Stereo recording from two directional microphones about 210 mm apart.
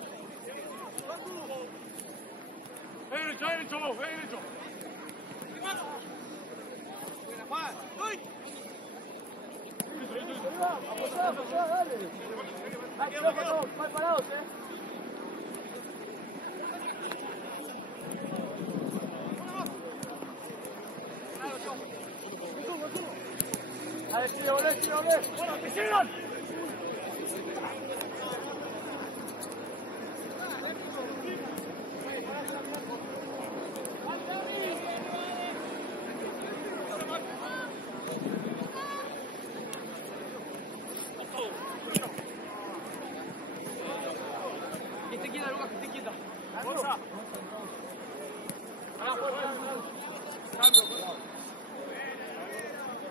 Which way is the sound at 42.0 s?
30° right (ahead or behind).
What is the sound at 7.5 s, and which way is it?
Speech, 5° right (ahead or behind).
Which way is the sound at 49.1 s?
20° right (ahead or behind).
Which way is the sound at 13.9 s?
20° right (ahead or behind).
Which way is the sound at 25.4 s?
5° right (ahead or behind).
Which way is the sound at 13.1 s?
5° right (ahead or behind).